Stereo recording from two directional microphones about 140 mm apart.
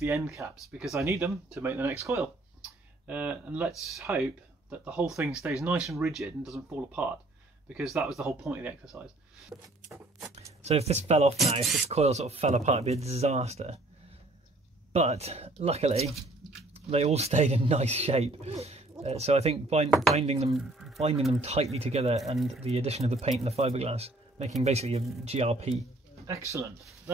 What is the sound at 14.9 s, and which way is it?
Speech, 50° right (ahead or behind).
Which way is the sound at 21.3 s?
50° right (ahead or behind).